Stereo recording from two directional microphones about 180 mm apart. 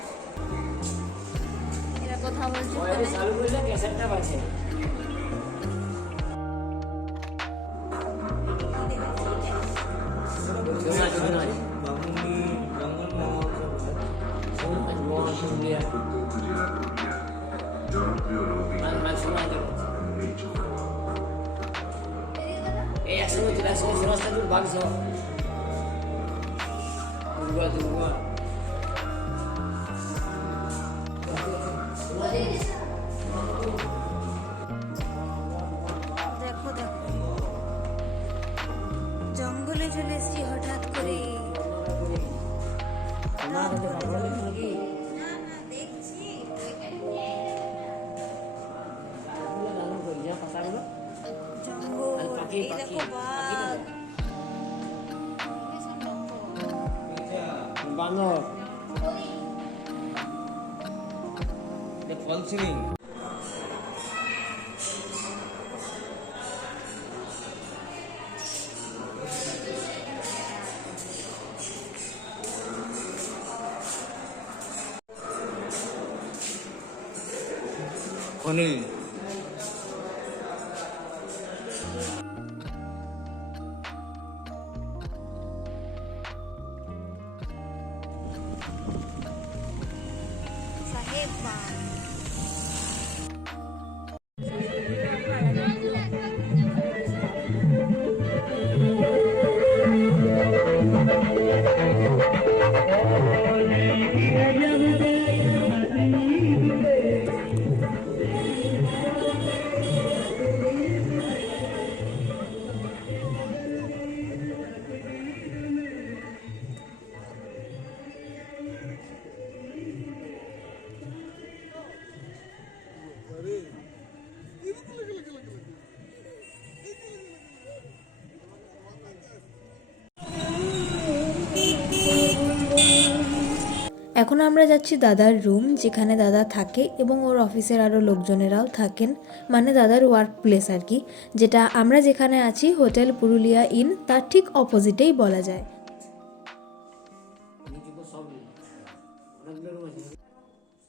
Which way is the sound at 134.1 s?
70° left (ahead or behind).